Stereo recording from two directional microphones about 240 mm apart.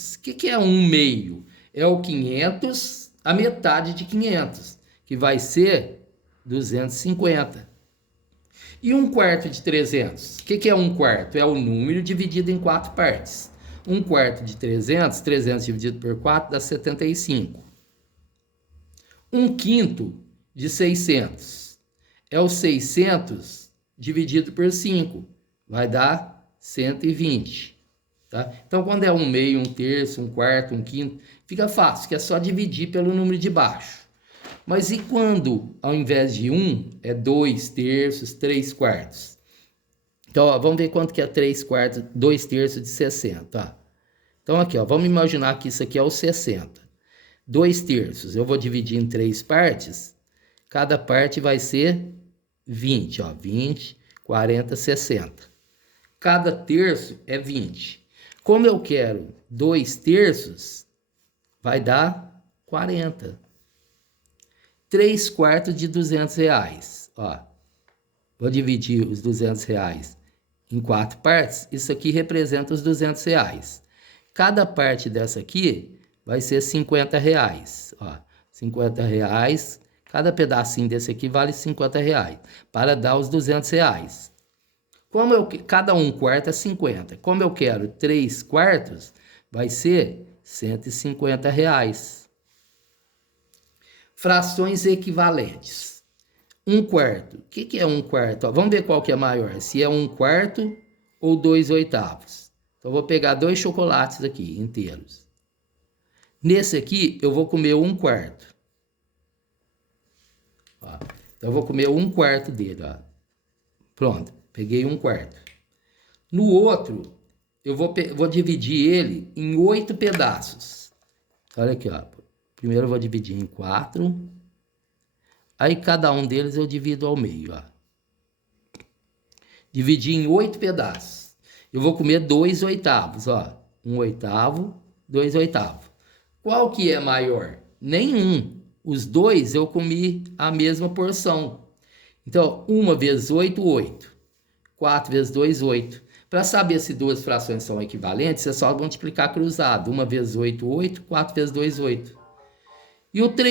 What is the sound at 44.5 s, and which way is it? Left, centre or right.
Speech, right.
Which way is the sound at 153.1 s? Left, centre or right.
Right.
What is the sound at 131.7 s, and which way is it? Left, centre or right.
Speech, right.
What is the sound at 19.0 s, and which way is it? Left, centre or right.
Speech, right.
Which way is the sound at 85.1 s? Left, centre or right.
Right.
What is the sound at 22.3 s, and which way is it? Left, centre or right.
Speech, right.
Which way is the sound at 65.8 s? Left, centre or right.
Right.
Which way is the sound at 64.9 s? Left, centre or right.
Right.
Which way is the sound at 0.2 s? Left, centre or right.
Right.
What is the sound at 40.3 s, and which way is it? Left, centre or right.
Speech, right.